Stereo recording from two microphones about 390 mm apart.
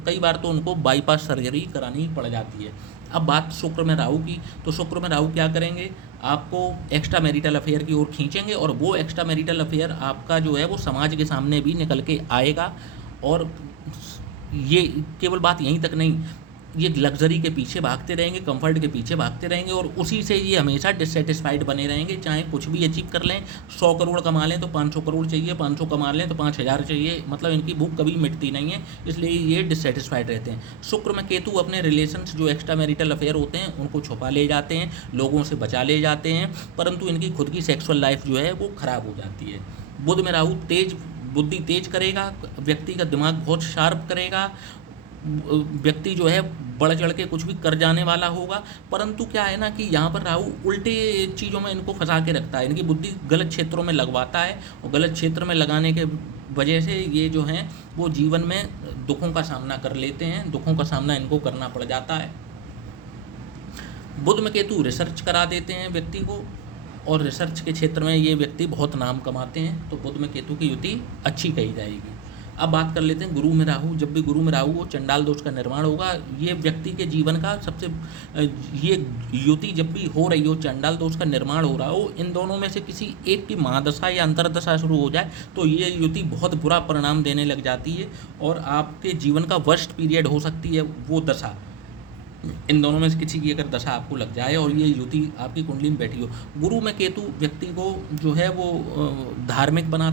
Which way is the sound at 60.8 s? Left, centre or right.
Right.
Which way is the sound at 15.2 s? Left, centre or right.
Right.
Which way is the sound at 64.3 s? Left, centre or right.
Right.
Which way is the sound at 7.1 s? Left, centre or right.
Right.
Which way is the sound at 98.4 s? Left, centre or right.
Right.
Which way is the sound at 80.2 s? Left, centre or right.
Right.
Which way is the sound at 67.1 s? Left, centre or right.
Right.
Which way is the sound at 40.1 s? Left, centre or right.
Right.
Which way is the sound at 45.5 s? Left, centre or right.
Right.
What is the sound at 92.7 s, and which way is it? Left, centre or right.
A man's voice, right.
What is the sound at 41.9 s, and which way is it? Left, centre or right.
A man's voice, right.